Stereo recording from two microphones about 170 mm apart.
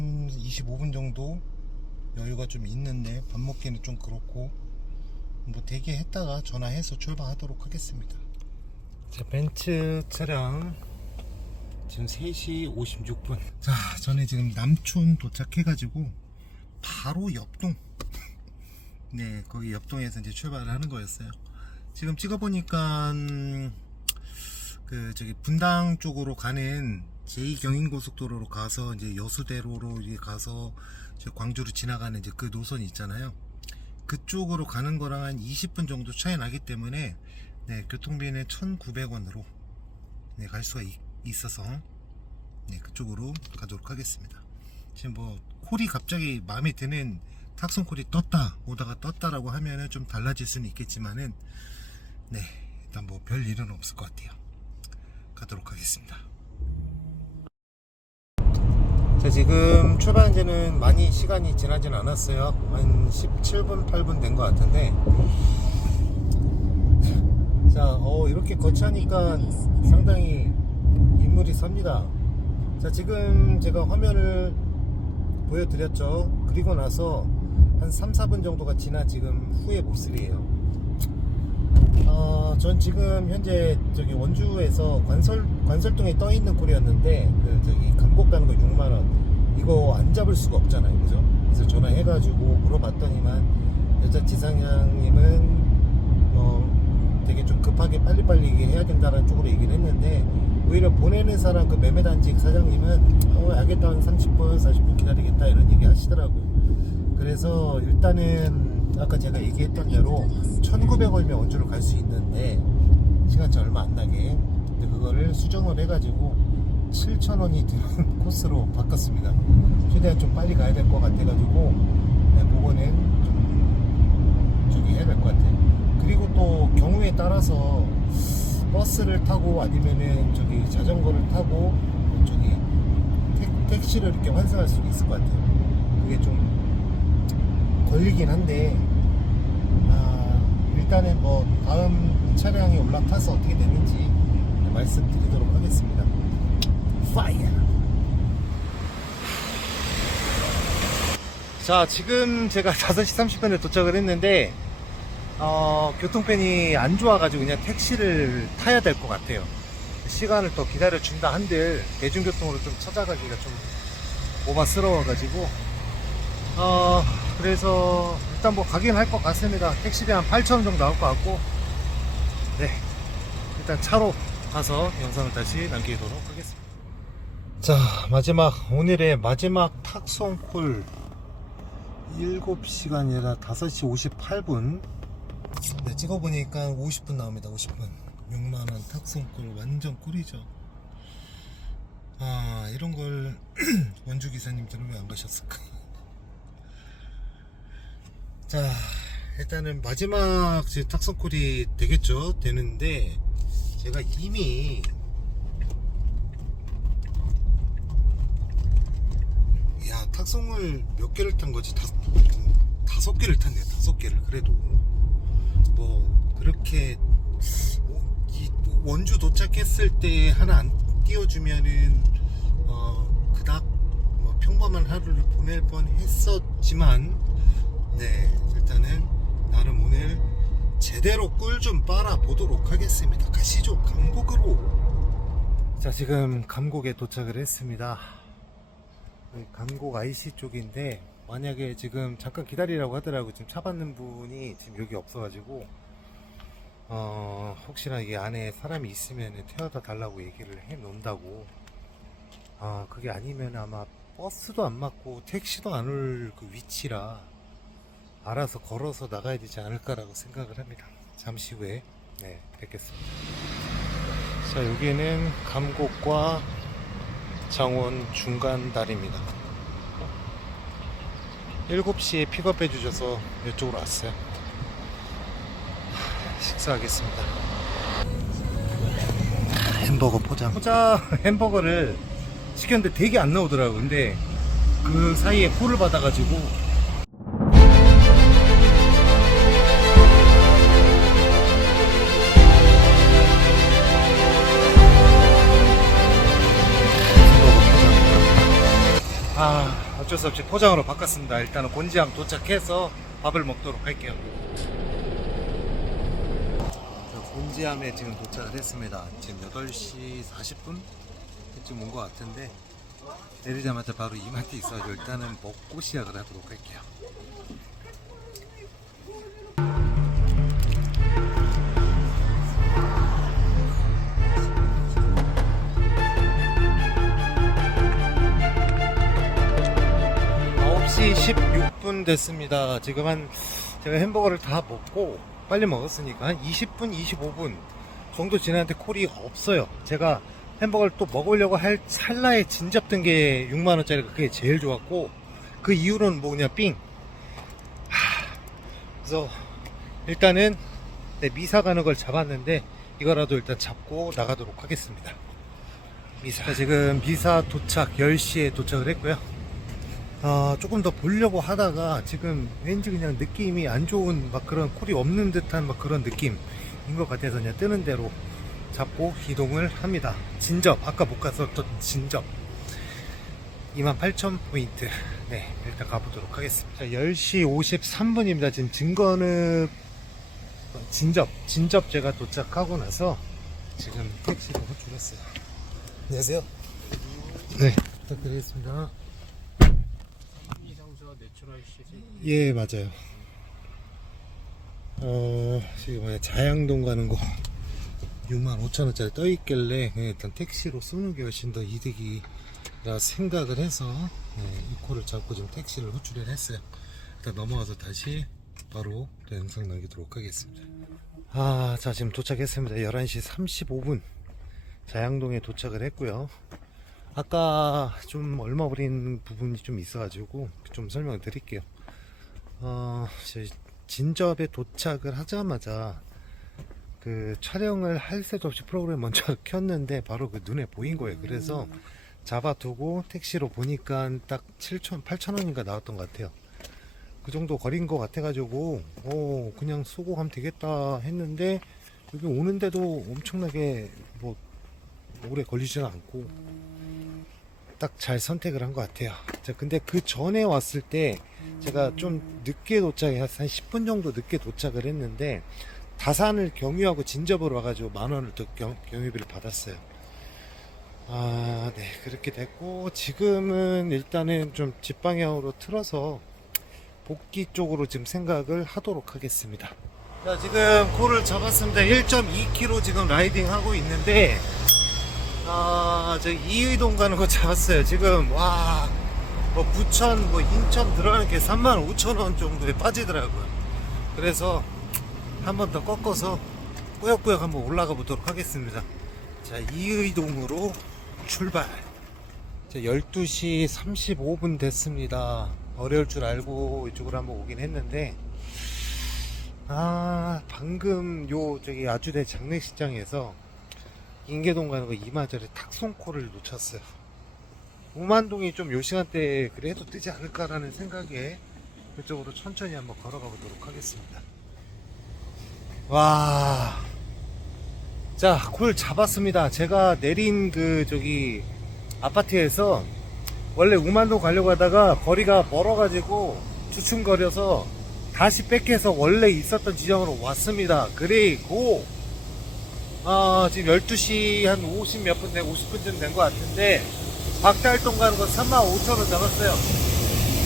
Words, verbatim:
이십오 분 정도 여유가 좀 있는데 밥 먹기는 좀 그렇고 뭐 대기했다가 전화해서 출발하도록 하겠습니다. 자, 벤츠 차량 지금 세 시 오십육 분. 자, 저는 지금 남촌 도착해가지고 바로 옆동 네, 거기 옆동에서 이제 출발을 하는 거였어요. 지금 찍어보니까 그 저기 분당 쪽으로 가는 제이 경인고속도로로 가서 이제 여수대로로 이제 가서 광주로 지나가는 이제 그 노선이 있잖아요. 그쪽으로 가는 거랑 한 이십 분 정도 차이 나기 때문에 네, 교통비는 천구백 원으로 네, 갈 수가 있, 있어서 네, 그쪽으로 가도록 하겠습니다. 지금 뭐 콜이 갑자기 마음에 드는 탁송 콜이 떴다 오다가 떴다라고 하면은 좀 달라질 수는 있겠지만은 네, 일단 뭐 별 일은 없을 것 같아요. 가도록 하겠습니다. 자, 지금 출발한 지는 많이 시간이 지나진 않았어요. 한 십칠 분 팔 분 된 것 같은데, 자, 어, 이렇게 거치하니까 상당히 인물이 섭니다. 자, 지금 제가 화면을 보여드렸죠. 그리고 나서 한 삼, 사 분 정도가 지나 지금 후의 모습이에요. 어, 전 지금 현재 저기 원주에서 관설, 관설동에 떠 있는 꼴이었는데, 그 저기 감곡 가는 거 육만 원. 이거 안 잡을 수가 없잖아요. 그죠? 그래서 전화해가지고 물어봤더니만 여자 지상량님은 뭐 되게 좀 급하게 빨리빨리 해야 된다는 쪽으로 얘기를 했는데, 오히려 보내는 사람 그 매매단직 사장님은 어, 알겠다, 한 삼십 분, 사십 분 기다리겠다 이런 얘기 하시더라고요. 그래서 일단은 아까 제가 얘기했던 대로 천구백 원이면 원주로 갈 수 있는데 시간차 얼마 안 나게, 근데 그거를 수정을 해가지고 칠천 원이 드는 코스로 바꿨습니다. 최대한 좀 빨리 가야 될 것 같아가지고 네, 그거는 좀 저기 해야 될 것 같아요. 그리고 또 경우에 따라서 버스를 타고 아니면은 저기 자전거를 타고 저기 택, 택시를 이렇게 환승할 수 있을 것 같아요. 그게 좀 걸리긴 한데, 아, 일단은 뭐 다음 차량에 올라타서 어떻게 되는지 말씀드리도록 하겠습니다. 파이어! 자, 지금 제가 다섯 시 삼십 분에 도착을 했는데 어, 교통편이 안 좋아가지고 그냥 택시를 타야 될 것 같아요. 시간을 더 기다려준다 한들 대중교통으로 좀 찾아가기가 좀 오바스러워가지고 어, 그래서 일단 뭐 가긴 할 것 같습니다. 택시비 한 팔천 원 정도 나올 것 같고, 네, 일단 차로 가서 영상을 다시 남기도록 하겠습니다. 자, 마지막, 오늘의 마지막 탁송콜 일곱 시간이 아니라 다섯 시 오십팔 분. 네, 찍어보니까 오십 분 나옵니다. 오십 분. 육만 원 탁송콜 완전 꿀이죠. 아, 이런 걸 원주 기사님들은 왜 안 가셨을까? 자, 일단은 마지막 제 탁송콜이 되겠죠. 되는데 제가 이미 야, 탁송을 몇 개를 탄 거지? 다, 다섯 개를 탔네. 다섯 개를. 그래도 뭐 그렇게 원주 도착했을 때 하나 안 띄워주면은 어 그닥 뭐 평범한 하루를 보낼 뻔 했었지만, 네, 일단은 나름 오늘 제대로 꿀 좀 빨아 보도록 하겠습니다. 가시죠, 감곡으로. 자, 지금 감곡에 도착을 했습니다. 감곡 아이씨 쪽인데, 만약에 지금 잠깐 기다리라고 하더라고요. 지금 차 받는 분이 지금 여기 없어가지고 어 혹시나 이 안에 사람이 있으면 태워다 달라고 얘기를 해 놓는다고. 아, 그게 아니면 아마 버스도 안 맞고 택시도 안 올 그 위치라 알아서 걸어서 나가야 되지 않을까라고 생각을 합니다. 잠시 후에 네, 뵙겠습니다. 자, 여기는 감곡과 장원 중간 다리입니다. 일곱 시에 픽업해 주셔서 이쪽으로 왔어요. 식사하겠습니다. 햄버거 포장. 포장 햄버거를 시켰는데 되게 안 나오더라고요. 근데 그 사이에 콜을 받아가지고 아, 어쩔 수 없이 포장으로 바꿨습니다. 일단은 곤지암 도착해서 밥을 먹도록 할게요. 곤지암에 지금 도착을 했습니다. 지금 여덟 시 사십 분쯤 온 것 같은데 내리자마자 바로 이마트 있어가지고 일단은 먹고 시작을 하도록 할게요. 아홉 시 십육 분 됐습니다. 지금 한 제가 햄버거를 다 먹고 빨리 먹었으니까 한 이십 분, 이십오 분 정도 지났는데 콜이 없어요. 제가 햄버거를 또 먹으려고 할 찰나에 진잡던 게 육만 원짜리가 그게 제일 좋았고, 그 이후로는 뭐 그냥 삥. 하, 그래서 일단은 네, 미사 가는 걸 잡았는데 이거라도 일단 잡고 나가도록 하겠습니다. 미사. 자, 지금 미사 도착 열 시에 도착을 했고요. 어, 조금 더 보려고 하다가 지금 왠지 그냥 느낌이 안 좋은 막 그런 콜이 없는 듯한 막 그런 느낌인 것 같아서 그냥 뜨는 대로 잡고 이동을 합니다. 진접, 아까 못 갔었던 진접 이만 팔천 포인트. 네, 일단 가보도록 하겠습니다. 자, 열 시 오십삼 분입니다. 지금 증거는 진접, 진접 제가 도착하고 나서 지금 택시로 호출했어요. 안녕하세요. 네, 부탁드리겠습니다. 예, 맞아요. 어, 지금 뭐냐, 자양동 가는 거 육만 오천 원짜리 떠있길래 일단 택시로 쏘는 게 훨씬 더 이득이라 생각을 해서 네, 이 콜을 잡고 지금 택시를 호출을 했어요. 일단 넘어가서 다시 바로 영상 남기도록 하겠습니다. 아, 자, 지금 도착했습니다. 열한 시 삼십오 분 자양동에 도착을 했고요. 아까 좀 얼마버린 부분이 좀 있어가지고 좀 설명을 드릴게요. 어, 진접에 도착을 하자마자 그 촬영을 할 새도 없이 프로그램 먼저 켰는데 바로 그 눈에 보인 거예요. 그래서 잡아두고 택시로 보니까 딱 칠천, 팔천 원인가 나왔던 것 같아요. 그 정도 거리인 것 같아가지고 오, 그냥 쏘고 가면 되겠다 했는데 여기 오는데도 엄청나게 뭐 오래 걸리지는 않고 딱 잘 선택을 한 것 같아요. 자, 근데 그 전에 왔을 때 제가 좀 늦게 도착해 한 십 분 정도 늦게 도착을 했는데 다산을 경유하고 진접으로 와가지고 만 원을 또 경, 경유비를 받았어요. 아, 네, 그렇게 됐고 지금은 일단은 좀 집 방향으로 틀어서 복귀 쪽으로 지금 생각을 하도록 하겠습니다. 자, 지금 콜을 잡았습니다. 일 점 이 킬로미터 지금 라이딩 하고 있는데 아, 저 이의동 가는 거 잡았어요. 지금 와, 뭐 부천, 뭐 인천 들어가는 게 삼만 오천 원 정도에 빠지더라고요. 그래서 한 번 더 꺾어서 꾸역꾸역 한번 올라가 보도록 하겠습니다. 자, 이의동으로 출발. 자, 열두 시 삼십오 분 됐습니다. 어려울 줄 알고 이쪽으로 한번 오긴 했는데 아, 방금 요 저기 아주대 장례식장에서 인계동 가는 거 이만 원짜리 탁송콜을 놓쳤어요. 우만동이 좀 요 시간대에 그래도 뜨지 않을까라는 생각에 그쪽으로 천천히 한번 걸어가 보도록 하겠습니다. 와, 자, 콜 잡았습니다. 제가 내린 그 저기 아파트에서 원래 우만동 가려고 하다가 거리가 멀어가지고 주춤거려서 다시 뺏겨서 원래 있었던 지점으로 왔습니다. 그리고 어, 지금 열두 시 한 오십 몇 분, 오십 분쯤 된 것 같은데 박달동 가는 거 삼만 오천 원 잡았어요.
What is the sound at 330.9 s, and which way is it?
Music, 10° left (ahead or behind).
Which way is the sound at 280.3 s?
5° left (ahead or behind).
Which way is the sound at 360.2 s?
Centre (ahead or behind).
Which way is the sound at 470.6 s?
Centre (ahead or behind).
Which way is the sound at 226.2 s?
Centre (ahead or behind).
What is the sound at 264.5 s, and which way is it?
Speech, centre (ahead or behind).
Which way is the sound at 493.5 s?
Centre (ahead or behind).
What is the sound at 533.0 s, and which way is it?
Speech, 5° left (ahead or behind).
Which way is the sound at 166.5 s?
10° left (ahead or behind).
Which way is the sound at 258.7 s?
Centre (ahead or behind).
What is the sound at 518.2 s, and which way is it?
Speech, centre (ahead or behind).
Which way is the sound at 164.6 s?
10° left (ahead or behind).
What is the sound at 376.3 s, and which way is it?
Speech, 5° left (ahead or behind).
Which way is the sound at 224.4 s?
Centre (ahead or behind).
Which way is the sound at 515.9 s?
Centre (ahead or behind).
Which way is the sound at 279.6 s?
Centre (ahead or behind).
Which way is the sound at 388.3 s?
30° right (ahead or behind).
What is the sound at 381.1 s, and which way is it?
Speech, 5° left (ahead or behind).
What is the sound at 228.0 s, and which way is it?
Speech, centre (ahead or behind).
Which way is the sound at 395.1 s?
40° right (ahead or behind).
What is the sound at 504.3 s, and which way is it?
Speech, 5° left (ahead or behind).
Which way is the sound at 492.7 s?
5° left (ahead or behind).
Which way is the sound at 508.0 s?
5° left (ahead or behind).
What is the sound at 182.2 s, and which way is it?
Speech, 20° left (ahead or behind).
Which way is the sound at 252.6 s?
10° left (ahead or behind).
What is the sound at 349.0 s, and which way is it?
Speech, 10° left (ahead or behind).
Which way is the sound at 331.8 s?
5° left (ahead or behind).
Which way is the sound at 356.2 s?
5° left (ahead or behind).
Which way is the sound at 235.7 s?
10° left (ahead or behind).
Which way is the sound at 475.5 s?
Centre (ahead or behind).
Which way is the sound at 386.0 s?
15° left (ahead or behind).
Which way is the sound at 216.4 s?
Centre (ahead or behind).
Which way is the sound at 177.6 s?
Centre (ahead or behind).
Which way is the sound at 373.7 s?
5° left (ahead or behind).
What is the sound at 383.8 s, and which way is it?
Speech, centre (ahead or behind).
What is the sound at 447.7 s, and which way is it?
Speech, centre (ahead or behind).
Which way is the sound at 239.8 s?
15° left (ahead or behind).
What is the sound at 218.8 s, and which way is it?
Speech, centre (ahead or behind).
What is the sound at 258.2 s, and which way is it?
A man's voice, 10° left (ahead or behind).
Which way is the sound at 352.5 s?
5° left (ahead or behind).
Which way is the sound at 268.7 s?
10° left (ahead or behind).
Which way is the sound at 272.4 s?
15° left (ahead or behind).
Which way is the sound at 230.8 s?
Centre (ahead or behind).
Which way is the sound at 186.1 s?
Centre (ahead or behind).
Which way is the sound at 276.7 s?
15° left (ahead or behind).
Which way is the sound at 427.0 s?
5° left (ahead or behind).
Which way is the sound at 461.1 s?
Centre (ahead or behind).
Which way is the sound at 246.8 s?
5° left (ahead or behind).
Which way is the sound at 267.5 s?
Centre (ahead or behind).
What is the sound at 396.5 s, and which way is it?
Speech, 5° left (ahead or behind).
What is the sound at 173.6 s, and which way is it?
Speech, 10° left (ahead or behind).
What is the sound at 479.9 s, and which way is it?
Speech, centre (ahead or behind).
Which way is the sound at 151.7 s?
5° left (ahead or behind).